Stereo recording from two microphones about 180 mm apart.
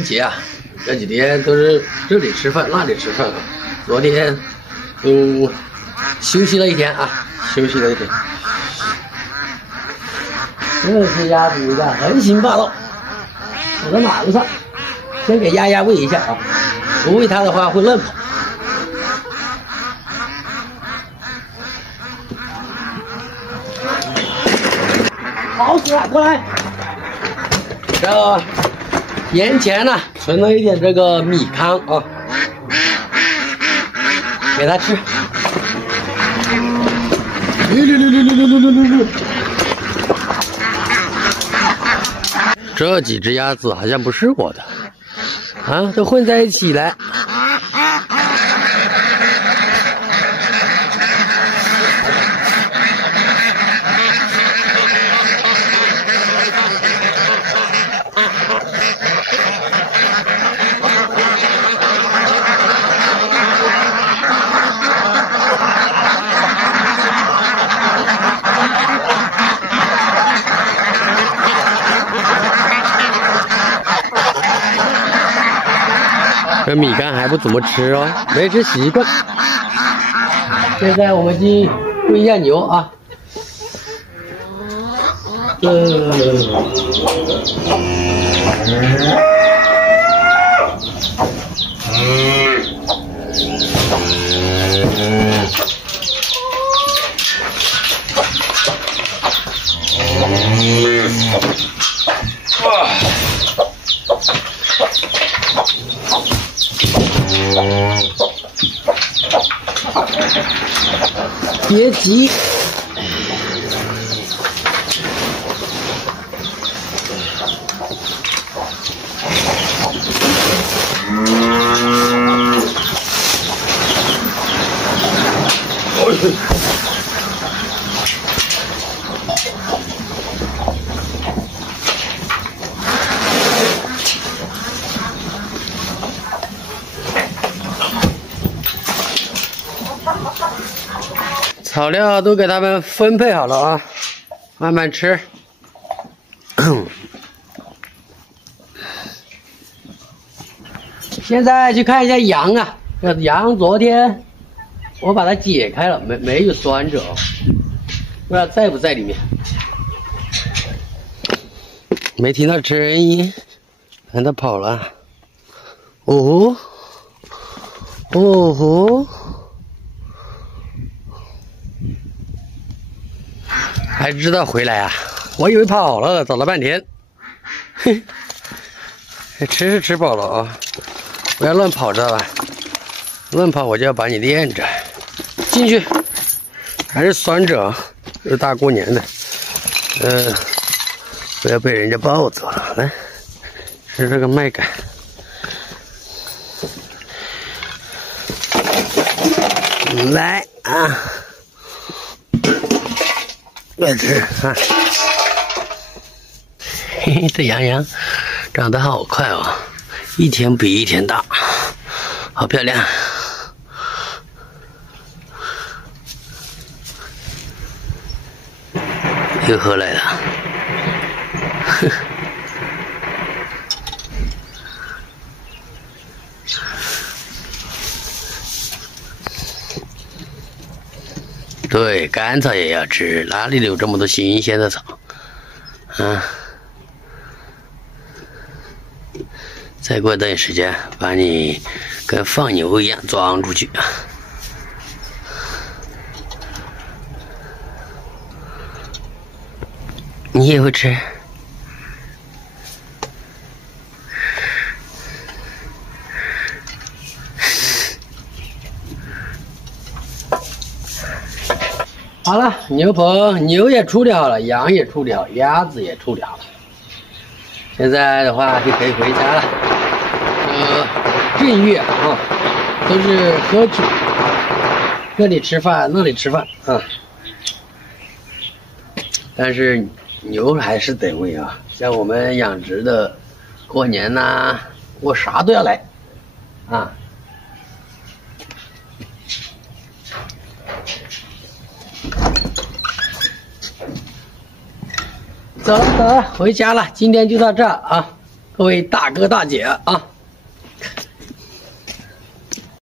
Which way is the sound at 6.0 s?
10° right (ahead or behind).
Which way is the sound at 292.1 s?
15° left (ahead or behind).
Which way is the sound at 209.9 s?
Centre (ahead or behind).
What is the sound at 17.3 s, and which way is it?
Speech, centre (ahead or behind).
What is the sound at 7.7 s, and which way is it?
Speech, 10° right (ahead or behind).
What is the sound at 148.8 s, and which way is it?
Sniff, 5° right (ahead or behind).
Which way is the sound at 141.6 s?
5° right (ahead or behind).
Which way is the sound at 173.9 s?
5° right (ahead or behind).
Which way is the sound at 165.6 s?
20° right (ahead or behind).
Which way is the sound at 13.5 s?
10° right (ahead or behind).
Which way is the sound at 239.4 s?
Centre (ahead or behind).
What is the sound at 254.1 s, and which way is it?
Sniff, centre (ahead or behind).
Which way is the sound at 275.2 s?
Centre (ahead or behind).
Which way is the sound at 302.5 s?
60° left (ahead or behind).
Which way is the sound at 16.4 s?
15° right (ahead or behind).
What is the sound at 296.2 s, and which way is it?
Speech, 5° left (ahead or behind).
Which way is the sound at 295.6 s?
15° left (ahead or behind).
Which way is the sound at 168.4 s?
15° right (ahead or behind).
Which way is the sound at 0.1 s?
Centre (ahead or behind).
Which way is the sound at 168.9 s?
15° right (ahead or behind).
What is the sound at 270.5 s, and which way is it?
Vehicle, centre (ahead or behind).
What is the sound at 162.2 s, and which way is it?
Speech, 25° right (ahead or behind).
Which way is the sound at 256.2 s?
5° right (ahead or behind).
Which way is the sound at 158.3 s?
10° left (ahead or behind).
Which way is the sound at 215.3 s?
Centre (ahead or behind).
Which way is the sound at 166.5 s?
Centre (ahead or behind).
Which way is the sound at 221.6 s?
5° right (ahead or behind).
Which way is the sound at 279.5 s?
5° left (ahead or behind).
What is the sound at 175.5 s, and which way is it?
Speech, 15° right (ahead or behind).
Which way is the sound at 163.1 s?
25° right (ahead or behind).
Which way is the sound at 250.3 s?
Centre (ahead or behind).